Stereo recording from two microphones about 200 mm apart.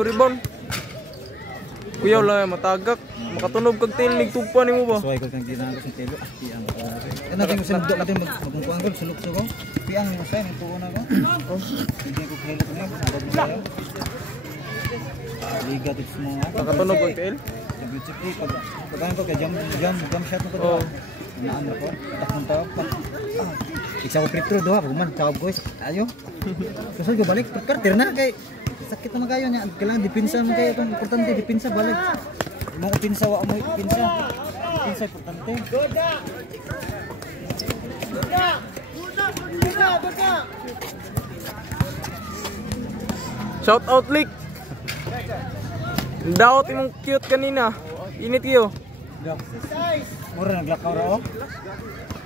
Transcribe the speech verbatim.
Ribon. Kuyaw lang matagak, makatunog kag tail nig tugpa nimo ba? Suway ko kang ginagos ng telo. Piang. Eh natin sinudok natin magkukuan ko sulok-sulok. Piang mo sa ni tuon ako. Oh, hindi ko help na. Liga tit mo. Makatunog kag tail. Beautiful pag pagano ko kay jam jam jam shot mo ko. Naan ko. Takon ta pa. Isa ko prito do ha, man tawag ko. Ayo. Susod ko balik, karter na kay sakit naman kayo niya. Kailangan dipinsa mo kayo. Itong importante, dipinsa balik. Mga pinsa, wak mo pinsa. Pinsa, importante. Doda! Doda! Doda! Doda! Shout out, Lick! Daot imong cute kanina. Init kayo. Mura naglakaw ra o.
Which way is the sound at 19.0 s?
45° left (ahead or behind).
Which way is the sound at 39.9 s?
55° left (ahead or behind).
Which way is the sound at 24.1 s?
60° left (ahead or behind).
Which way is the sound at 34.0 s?
40° left (ahead or behind).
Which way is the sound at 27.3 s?
60° left (ahead or behind).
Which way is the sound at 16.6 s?
20° left (ahead or behind).